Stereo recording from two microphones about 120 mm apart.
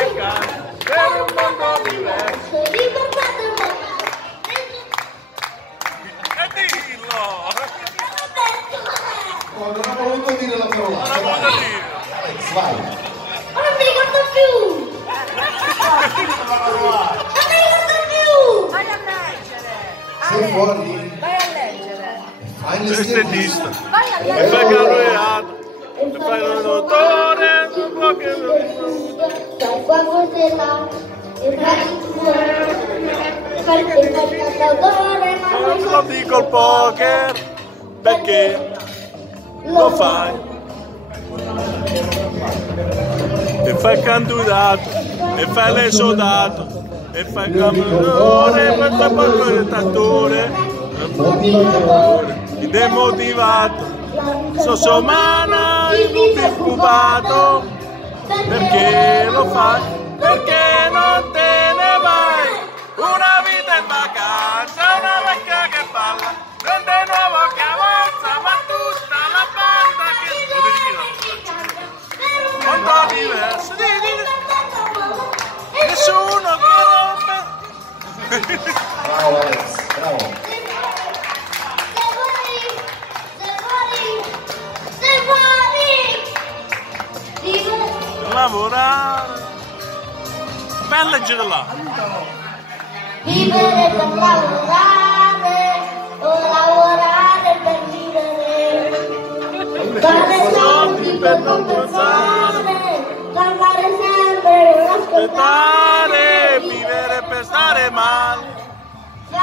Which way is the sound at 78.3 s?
20° right (ahead or behind).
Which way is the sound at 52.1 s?
30° right (ahead or behind).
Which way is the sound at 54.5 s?
35° right (ahead or behind).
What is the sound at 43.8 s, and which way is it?
A man's voice, 25° right (ahead or behind).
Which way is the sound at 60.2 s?
30° right (ahead or behind).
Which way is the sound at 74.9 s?
35° right (ahead or behind).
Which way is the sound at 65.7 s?
15° right (ahead or behind).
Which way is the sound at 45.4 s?
30° right (ahead or behind).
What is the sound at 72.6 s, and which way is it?
Music, 25° right (ahead or behind).